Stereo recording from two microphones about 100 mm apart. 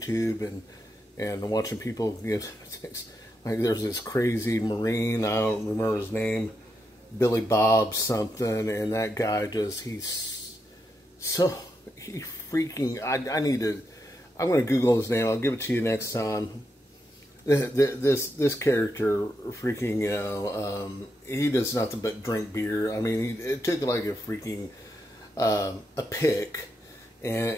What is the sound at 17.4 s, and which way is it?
Speech, 30° left (ahead or behind).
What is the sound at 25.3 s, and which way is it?
Speech, 35° left (ahead or behind).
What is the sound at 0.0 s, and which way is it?
Speech, 35° left (ahead or behind).